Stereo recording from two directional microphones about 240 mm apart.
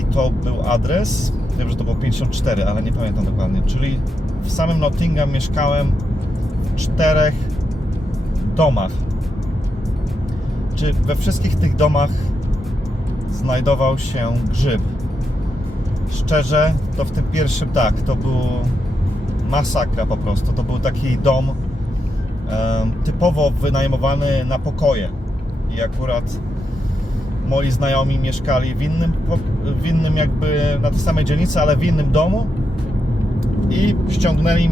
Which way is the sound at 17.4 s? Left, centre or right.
Left.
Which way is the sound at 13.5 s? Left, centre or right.
Left.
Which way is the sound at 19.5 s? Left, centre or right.
Left.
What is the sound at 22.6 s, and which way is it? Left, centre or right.
Speech, left.